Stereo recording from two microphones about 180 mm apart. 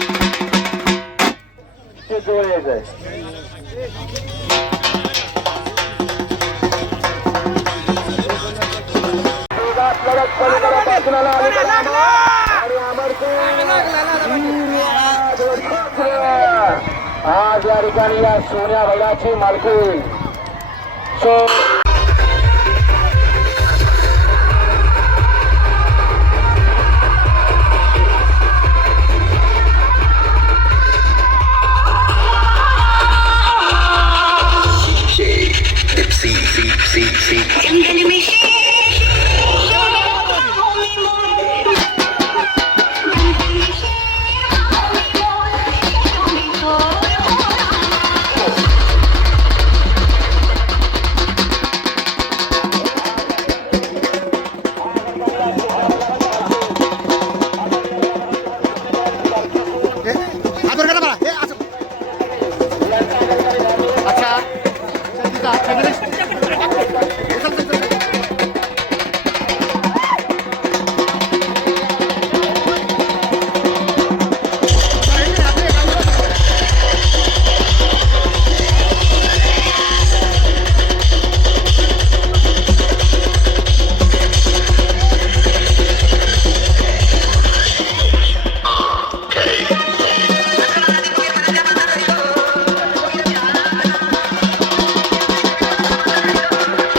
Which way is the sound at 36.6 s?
75° right (ahead or behind).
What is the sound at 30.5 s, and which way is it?
Music, 60° left (ahead or behind).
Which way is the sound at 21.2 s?
35° left (ahead or behind).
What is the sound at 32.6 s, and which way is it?
Music, centre (ahead or behind).